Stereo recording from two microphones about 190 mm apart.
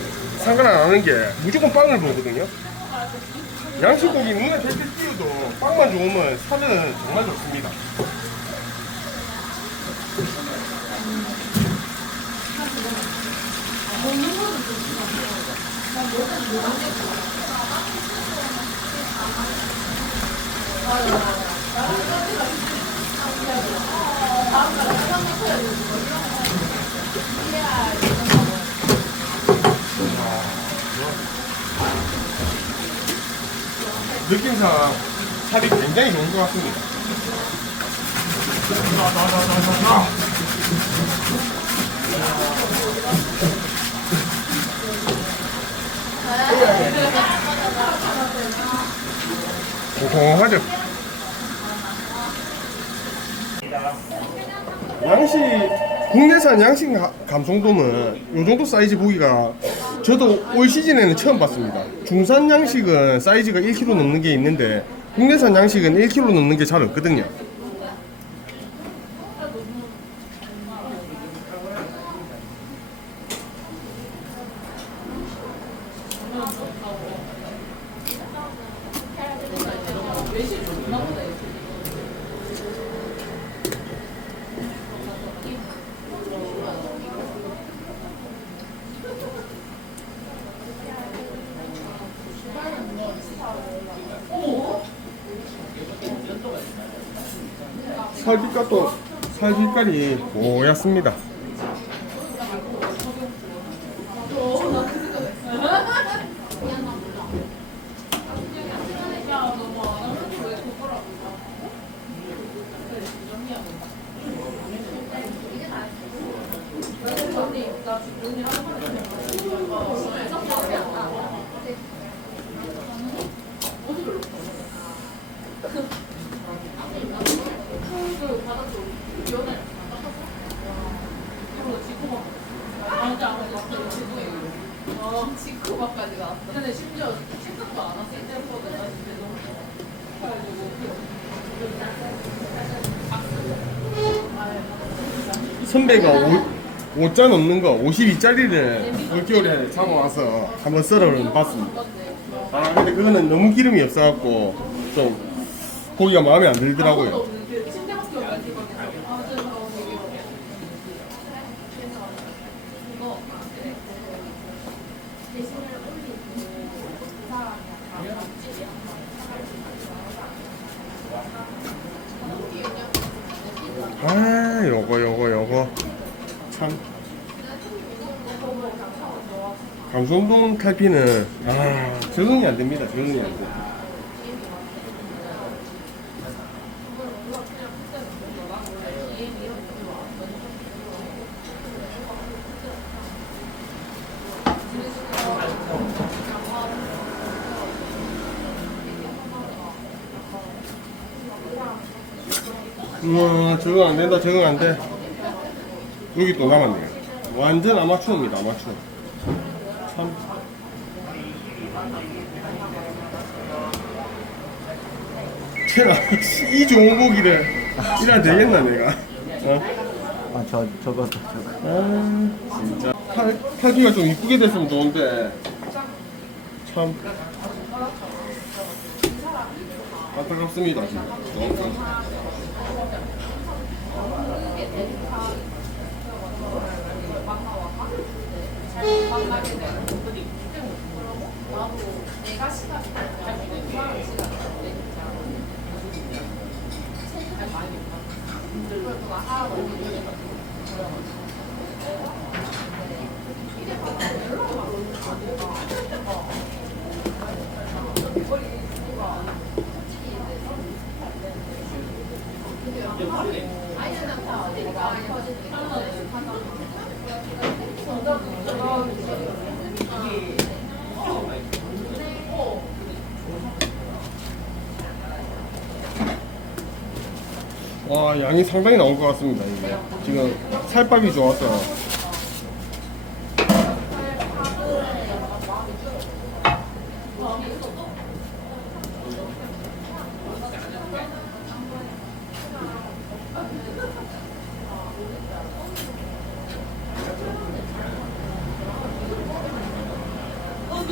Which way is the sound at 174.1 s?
55° left (ahead or behind).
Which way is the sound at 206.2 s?
50° left (ahead or behind).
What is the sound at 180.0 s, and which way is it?
Speech, 55° left (ahead or behind).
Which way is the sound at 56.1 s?
50° left (ahead or behind).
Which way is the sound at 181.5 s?
55° left (ahead or behind).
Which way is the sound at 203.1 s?
40° left (ahead or behind).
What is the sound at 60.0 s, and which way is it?
A woman's voice, 45° left (ahead or behind).